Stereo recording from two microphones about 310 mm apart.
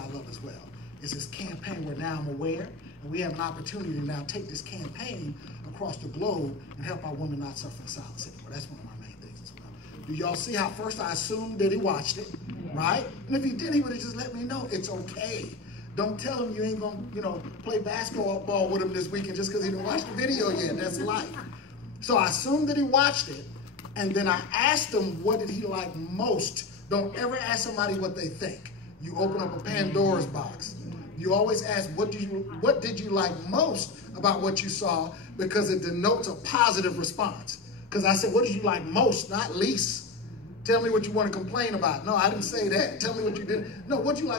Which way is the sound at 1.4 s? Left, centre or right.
Left.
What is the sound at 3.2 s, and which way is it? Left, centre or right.
A man's voice, left.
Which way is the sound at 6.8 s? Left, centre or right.
Left.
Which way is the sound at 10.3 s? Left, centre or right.
Left.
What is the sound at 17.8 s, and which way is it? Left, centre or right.
A man's voice, left.